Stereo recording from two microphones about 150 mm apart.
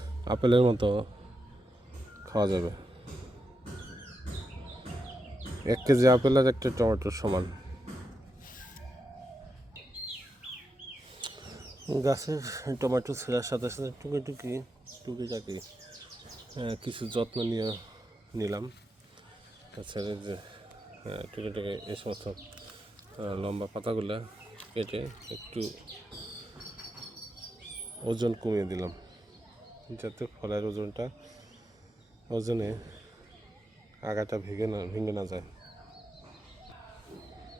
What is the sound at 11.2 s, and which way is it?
Speech, 30° right (ahead or behind).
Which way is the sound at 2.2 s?
25° right (ahead or behind).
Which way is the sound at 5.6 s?
25° right (ahead or behind).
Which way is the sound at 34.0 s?
20° right (ahead or behind).